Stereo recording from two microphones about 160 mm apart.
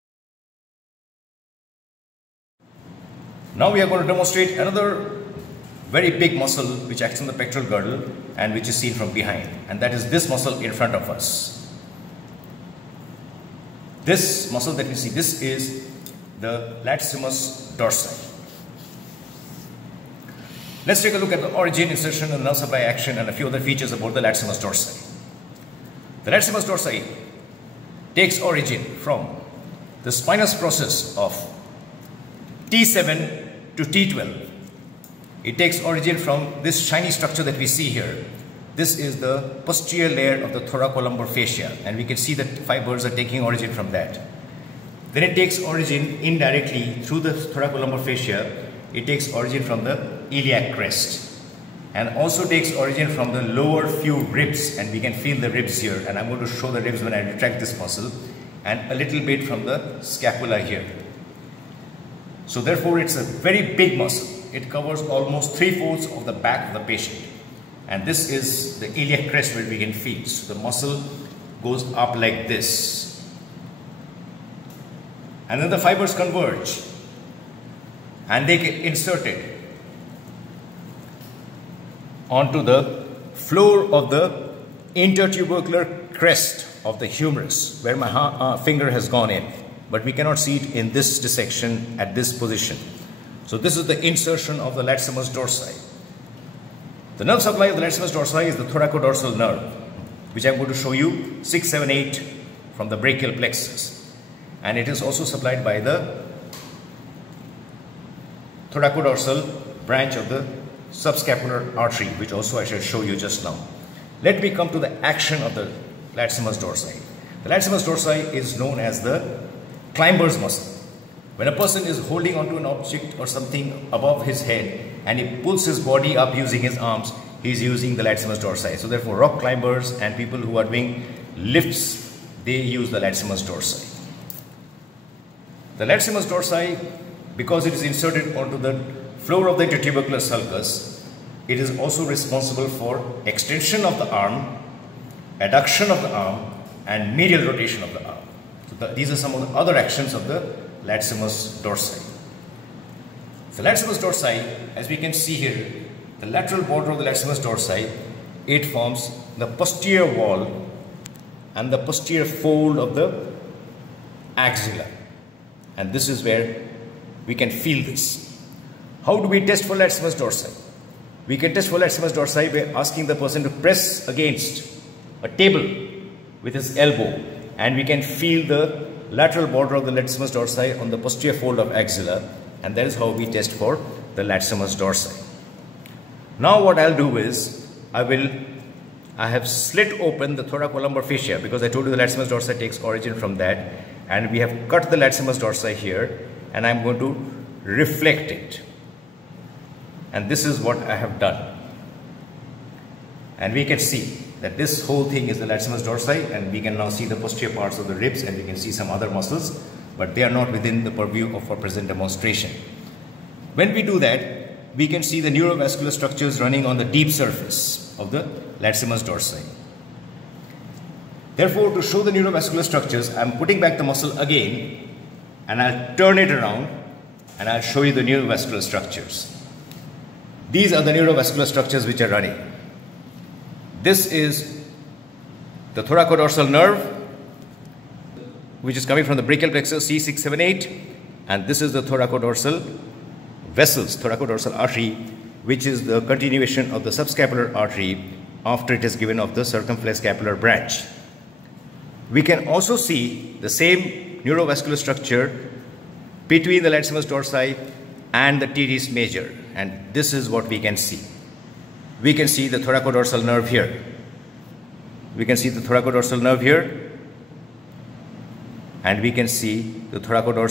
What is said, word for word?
Now we are going to demonstrate another very big muscle which acts on the pectoral girdle and which is seen from behind, and that is this muscle in front of us. This muscle that we see, this is the latissimus dorsi. Let's take a look at the origin, insertion, and nerve supply action and a few other features about the latissimus dorsi. The latissimus dorsi takes origin from the spinous process of T seven to T twelve. It takes origin from this shiny structure that we see here. This is the posterior layer of the thoracolumbar fascia, and we can see that fibers are taking origin from that. Then it takes origin indirectly through the thoracolumbar fascia. It takes origin from the iliac crest, and also takes origin from the lower few ribs, and we can feel the ribs here, and I'm going to show the ribs when I retract this muscle, and a little bit from the scapula here. So therefore it's a very big muscle. It covers almost three-fourths of the back of the patient, and this is the iliac crest where we can feel. So the muscle goes up like this, and then the fibers converge and they get inserted onto the floor of the intertubercular crest of the humerus, where my uh, finger has gone in, but we cannot see it in this dissection at this position. So this is the insertion of the latissimus dorsi. The nerve supply of the latissimus dorsi is the thoracodorsal nerve, which I'm going to show you, six, seven, eight from the brachial plexus, and it is also supplied by the thoracodorsal branch of the subscapular artery, which also I shall show you just now. Let me come to the action of the latissimus dorsi. The latissimus dorsi is known as the climber's muscle. When a person is holding onto an object or something above his head and he pulls his body up using his arms, he is using the latissimus dorsi. So therefore rock climbers and people who are doing lifts, they use the latissimus dorsi. The latissimus dorsi, because it is inserted onto the floor of the intertubercular sulcus, it is also responsible for extension of the arm, adduction of the arm, and medial rotation of the arm. So the, these are some of the other actions of the latissimus dorsi. The latissimus dorsi, as we can see here, the lateral border of the latissimus dorsi, it forms the posterior wall and the posterior fold of the axilla, and this is where we can feel this. How do we test for latissimus dorsi? We can test for latissimus dorsi by asking the person to press against a table with his elbow, and we can feel the lateral border of the latissimus dorsi on the posterior fold of axilla, and that is how we test for the latissimus dorsi. Now what I'll do is, I will, I have slit open the thoracolumbar fascia, because I told you the latissimus dorsi takes origin from that, and we have cut the latissimus dorsi here, and I'm going to reflect it. And this is what I have done. And we can see that this whole thing is the latissimus dorsi, and we can now see the posterior parts of the ribs, and we can see some other muscles, but they are not within the purview of our present demonstration. When we do that, we can see the neurovascular structures running on the deep surface of the latissimus dorsi. Therefore, to show the neurovascular structures, I am putting back the muscle again, and I'll turn it around, and I'll show you the neurovascular structures. These are the neurovascular structures which are running. This is the thoracodorsal nerve, which is coming from the brachial plexus C six, seven, eight, and this is the thoracodorsal vessels, thoracodorsal artery, which is the continuation of the subscapular artery after it is given off the circumflexscapular branch. We can also see the same neurovascular structure between the latissimus dorsi and the teres major, and this is what we can see. We can see the thoracodorsal nerve here. We can see the thoracodorsal nerve here, and we can see the thoracodorsal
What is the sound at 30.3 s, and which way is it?
A man's voice, 10° left (ahead or behind).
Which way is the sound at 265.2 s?
5° left (ahead or behind).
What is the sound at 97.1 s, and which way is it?
A man's voice, 10° left (ahead or behind).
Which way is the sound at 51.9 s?
10° left (ahead or behind).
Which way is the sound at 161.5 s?
35° left (ahead or behind).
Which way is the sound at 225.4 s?
10° left (ahead or behind).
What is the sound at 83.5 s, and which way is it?
A man's voice, 25° left (ahead or behind).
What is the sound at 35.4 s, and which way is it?
A man's voice, 10° left (ahead or behind).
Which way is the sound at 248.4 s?
5° left (ahead or behind).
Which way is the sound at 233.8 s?
10° right (ahead or behind).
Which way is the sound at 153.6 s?
25° left (ahead or behind).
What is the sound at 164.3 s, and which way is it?
A man's voice, 30° left (ahead or behind).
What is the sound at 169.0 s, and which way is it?
A man's voice, 15° left (ahead or behind).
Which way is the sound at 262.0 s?
10° left (ahead or behind).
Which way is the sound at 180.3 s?
20° left (ahead or behind).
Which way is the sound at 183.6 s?
10° left (ahead or behind).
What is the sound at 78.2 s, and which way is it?
Speech, 10° left (ahead or behind).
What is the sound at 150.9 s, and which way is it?
A man's voice, 20° left (ahead or behind).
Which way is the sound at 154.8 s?
40° left (ahead or behind).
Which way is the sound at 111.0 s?
10° left (ahead or behind).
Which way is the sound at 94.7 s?
20° left (ahead or behind).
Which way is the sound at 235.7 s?
10° right (ahead or behind).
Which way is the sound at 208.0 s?
20° left (ahead or behind).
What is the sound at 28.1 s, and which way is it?
A man's voice, 5° left (ahead or behind).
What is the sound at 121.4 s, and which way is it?
A man's voice, 25° left (ahead or behind).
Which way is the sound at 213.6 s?
40° left (ahead or behind).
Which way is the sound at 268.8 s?
5° left (ahead or behind).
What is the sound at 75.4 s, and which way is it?
A man's voice, 5° left (ahead or behind).